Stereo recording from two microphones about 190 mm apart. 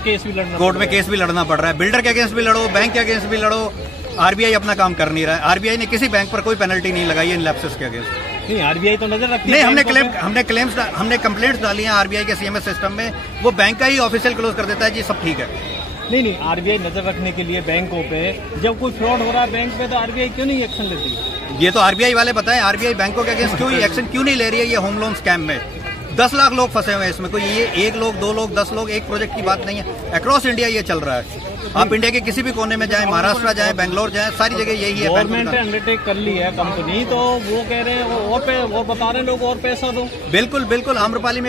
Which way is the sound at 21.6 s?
Centre (ahead or behind).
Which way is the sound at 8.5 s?
35° left (ahead or behind).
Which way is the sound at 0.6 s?
Centre (ahead or behind).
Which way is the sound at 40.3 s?
Centre (ahead or behind).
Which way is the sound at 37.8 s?
30° left (ahead or behind).